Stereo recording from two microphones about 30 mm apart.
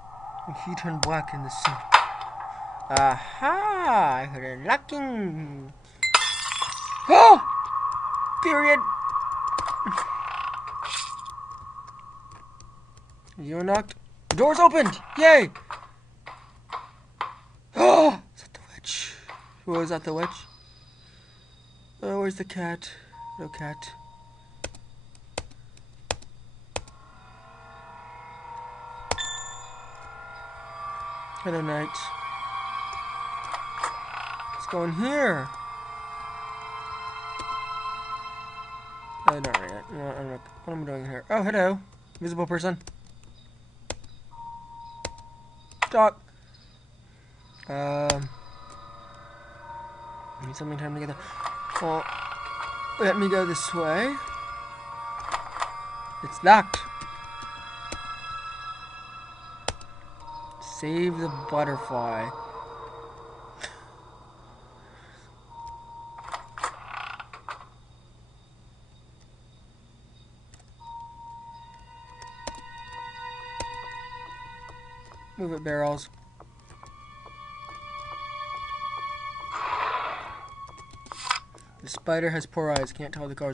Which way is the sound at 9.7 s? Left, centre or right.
Centre.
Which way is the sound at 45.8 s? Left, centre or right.
Centre.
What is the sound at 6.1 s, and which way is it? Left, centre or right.
Glass, centre.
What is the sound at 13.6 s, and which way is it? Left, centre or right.
Speech, left.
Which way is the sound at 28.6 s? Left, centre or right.
Centre.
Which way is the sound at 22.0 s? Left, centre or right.
Centre.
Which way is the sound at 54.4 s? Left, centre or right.
Centre.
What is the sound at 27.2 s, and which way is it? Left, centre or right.
Vehicle, centre.